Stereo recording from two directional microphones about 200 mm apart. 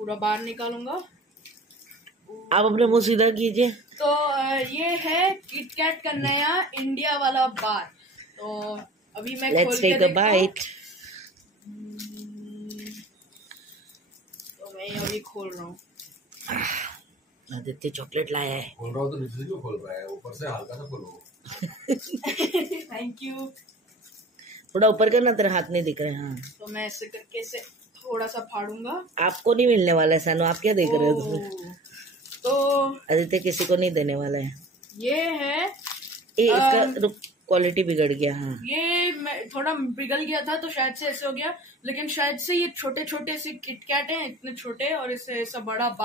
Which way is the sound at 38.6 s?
5° right (ahead or behind).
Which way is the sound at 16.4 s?
40° right (ahead or behind).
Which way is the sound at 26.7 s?
15° right (ahead or behind).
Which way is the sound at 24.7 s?
35° right (ahead or behind).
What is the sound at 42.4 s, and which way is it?
Speech, 10° right (ahead or behind).